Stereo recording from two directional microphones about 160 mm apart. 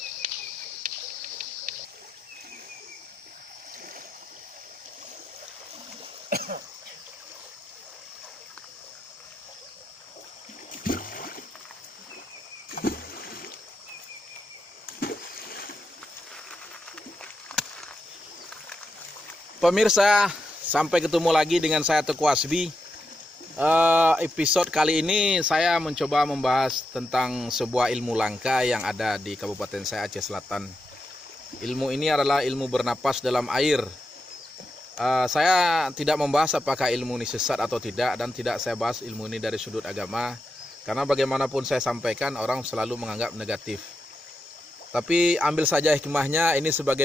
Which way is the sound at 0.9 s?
55° right (ahead or behind).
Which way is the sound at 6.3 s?
70° right (ahead or behind).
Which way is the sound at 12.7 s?
65° left (ahead or behind).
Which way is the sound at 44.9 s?
5° right (ahead or behind).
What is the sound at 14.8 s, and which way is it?
Splash, 65° left (ahead or behind).